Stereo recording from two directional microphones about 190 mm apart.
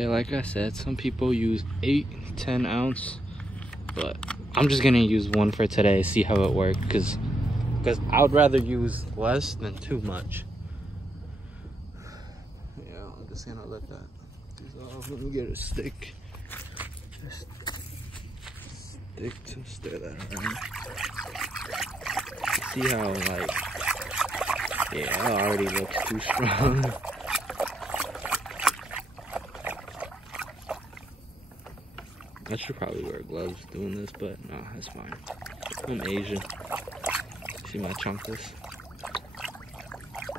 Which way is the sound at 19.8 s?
5° right (ahead or behind).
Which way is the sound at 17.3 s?
20° left (ahead or behind).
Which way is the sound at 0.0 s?
Centre (ahead or behind).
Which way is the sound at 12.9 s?
15° right (ahead or behind).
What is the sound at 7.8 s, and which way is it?
Speech, 5° right (ahead or behind).